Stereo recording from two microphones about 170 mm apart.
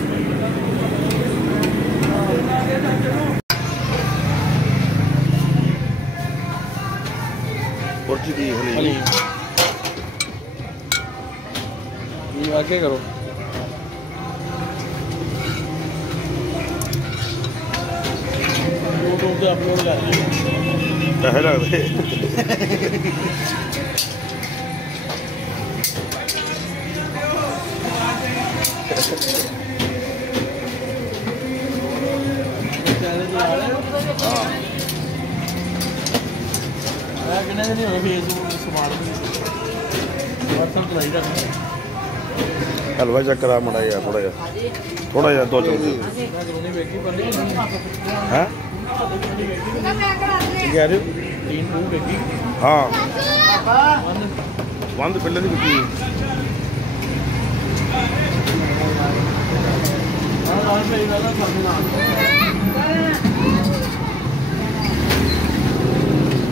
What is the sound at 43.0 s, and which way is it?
Speech, 20° right (ahead or behind).